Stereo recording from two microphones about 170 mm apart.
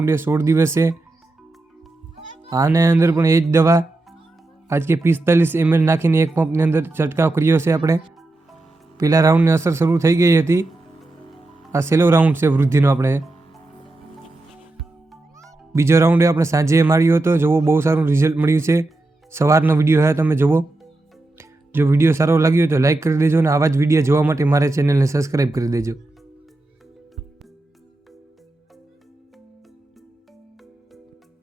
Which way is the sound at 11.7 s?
15° right (ahead or behind).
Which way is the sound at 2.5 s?
15° right (ahead or behind).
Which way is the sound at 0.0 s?
15° right (ahead or behind).